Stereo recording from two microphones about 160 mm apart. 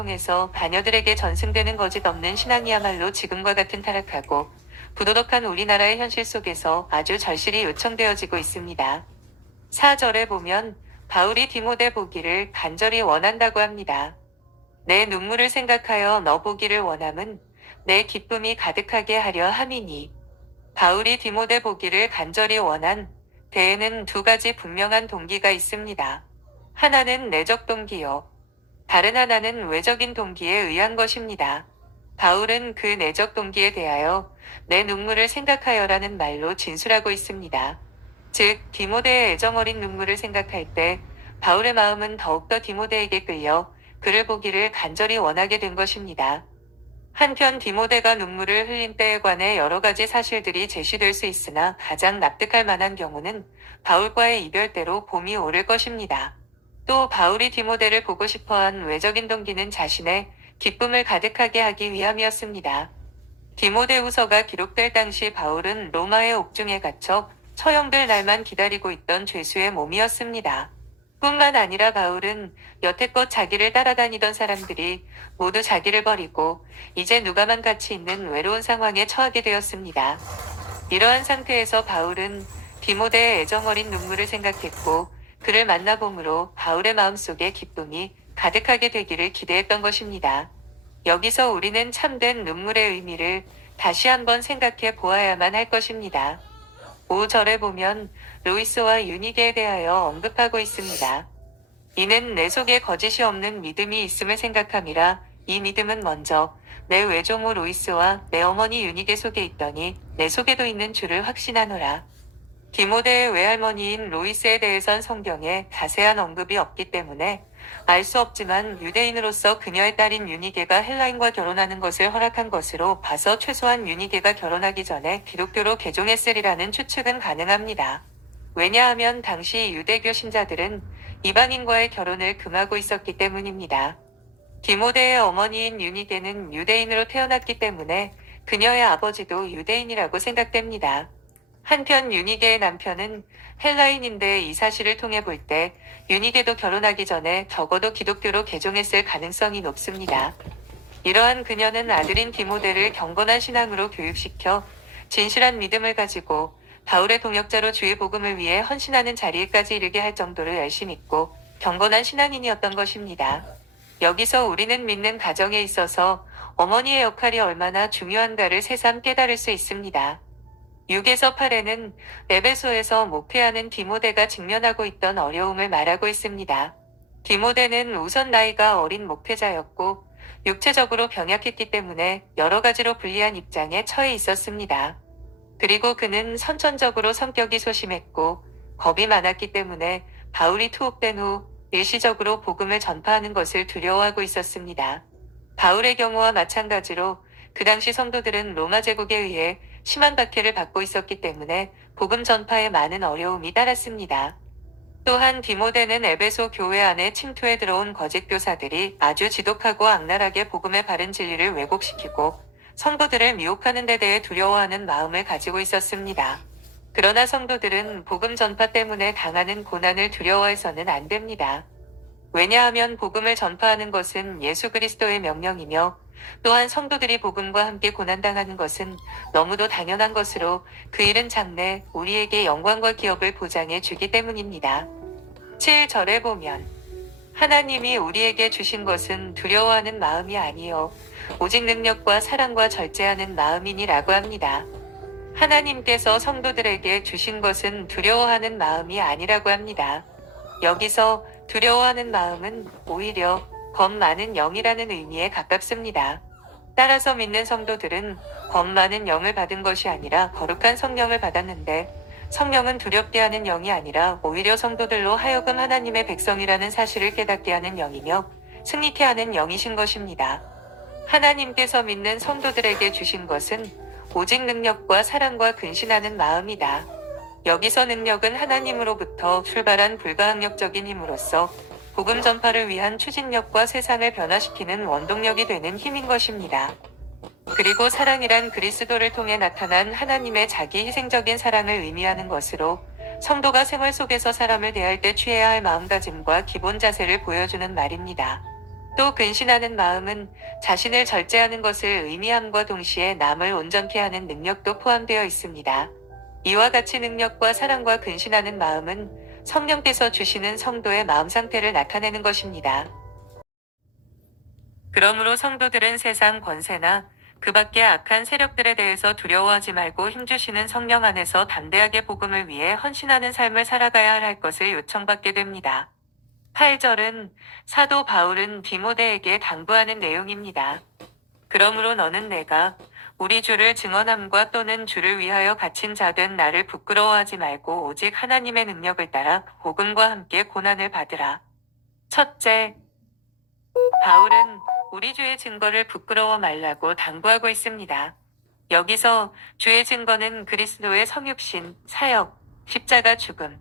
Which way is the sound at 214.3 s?
50° left (ahead or behind).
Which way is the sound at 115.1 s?
50° left (ahead or behind).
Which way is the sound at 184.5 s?
50° left (ahead or behind).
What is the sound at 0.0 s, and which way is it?
A woman's voice, 55° left (ahead or behind).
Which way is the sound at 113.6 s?
50° left (ahead or behind).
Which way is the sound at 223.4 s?
45° left (ahead or behind).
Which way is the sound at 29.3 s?
50° left (ahead or behind).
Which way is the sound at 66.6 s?
55° left (ahead or behind).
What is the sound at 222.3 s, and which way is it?
Speech, 20° left (ahead or behind).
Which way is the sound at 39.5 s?
50° left (ahead or behind).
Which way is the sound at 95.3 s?
55° left (ahead or behind).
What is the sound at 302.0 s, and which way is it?
Speech, 55° left (ahead or behind).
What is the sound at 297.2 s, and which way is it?
Speech, 50° left (ahead or behind).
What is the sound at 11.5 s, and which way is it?
A woman's voice, 50° left (ahead or behind).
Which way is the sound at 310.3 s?
50° left (ahead or behind).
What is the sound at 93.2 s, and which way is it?
Speech, 55° left (ahead or behind).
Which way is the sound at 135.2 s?
50° left (ahead or behind).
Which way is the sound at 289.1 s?
55° left (ahead or behind).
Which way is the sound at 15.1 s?
50° left (ahead or behind).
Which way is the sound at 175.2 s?
50° left (ahead or behind).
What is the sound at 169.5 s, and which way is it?
A woman's voice, 60° left (ahead or behind).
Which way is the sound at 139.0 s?
50° left (ahead or behind).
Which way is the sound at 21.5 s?
20° left (ahead or behind).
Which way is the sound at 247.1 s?
55° left (ahead or behind).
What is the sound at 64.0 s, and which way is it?
Speech, 50° left (ahead or behind).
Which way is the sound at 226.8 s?
55° left (ahead or behind).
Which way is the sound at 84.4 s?
15° left (ahead or behind).